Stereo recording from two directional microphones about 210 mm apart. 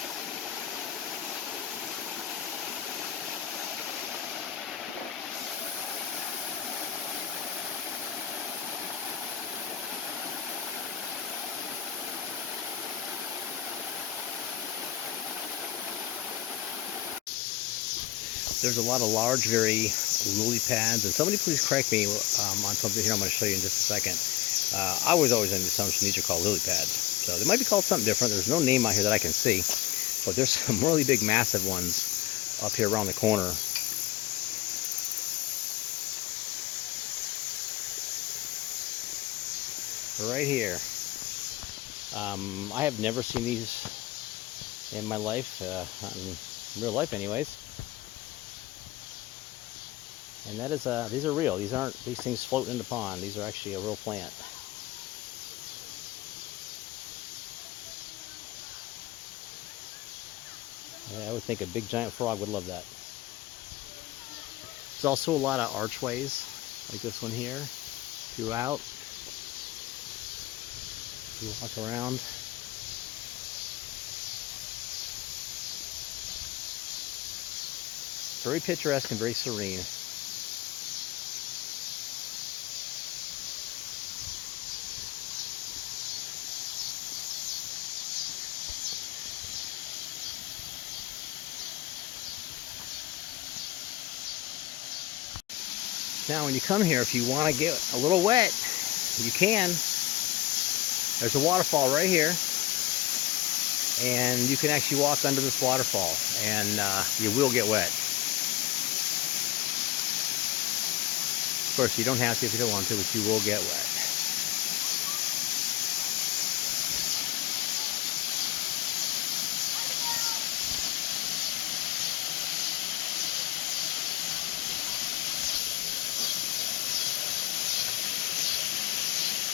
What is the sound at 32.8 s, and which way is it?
Speech, 10° left (ahead or behind).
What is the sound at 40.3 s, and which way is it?
Speech, 5° right (ahead or behind).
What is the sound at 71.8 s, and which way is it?
Speech, 15° right (ahead or behind).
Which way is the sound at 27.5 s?
5° left (ahead or behind).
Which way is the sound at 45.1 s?
5° right (ahead or behind).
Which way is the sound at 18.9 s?
Centre (ahead or behind).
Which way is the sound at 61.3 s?
10° right (ahead or behind).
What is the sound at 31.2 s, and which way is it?
Speech, 10° left (ahead or behind).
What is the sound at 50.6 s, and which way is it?
Speech, 10° right (ahead or behind).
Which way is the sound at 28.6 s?
15° right (ahead or behind).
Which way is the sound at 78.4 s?
5° right (ahead or behind).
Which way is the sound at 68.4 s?
15° right (ahead or behind).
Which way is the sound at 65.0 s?
10° right (ahead or behind).